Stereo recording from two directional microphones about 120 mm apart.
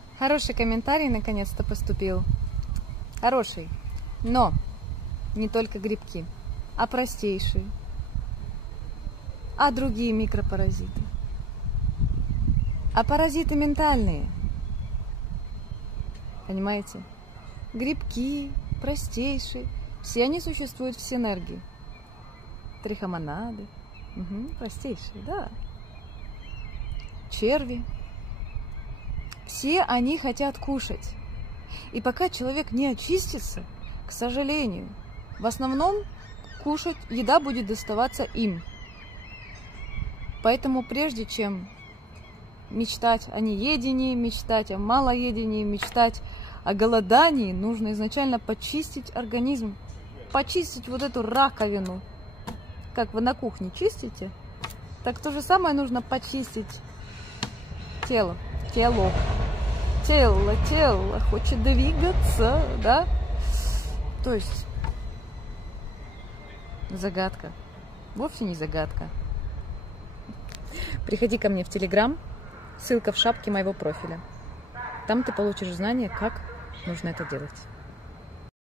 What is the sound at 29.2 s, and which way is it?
Speech, 30° right (ahead or behind).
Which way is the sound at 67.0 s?
30° right (ahead or behind).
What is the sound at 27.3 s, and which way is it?
Speech, 30° right (ahead or behind).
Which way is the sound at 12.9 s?
30° right (ahead or behind).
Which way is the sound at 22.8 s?
30° right (ahead or behind).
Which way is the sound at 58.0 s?
30° right (ahead or behind).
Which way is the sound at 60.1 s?
30° right (ahead or behind).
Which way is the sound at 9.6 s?
30° right (ahead or behind).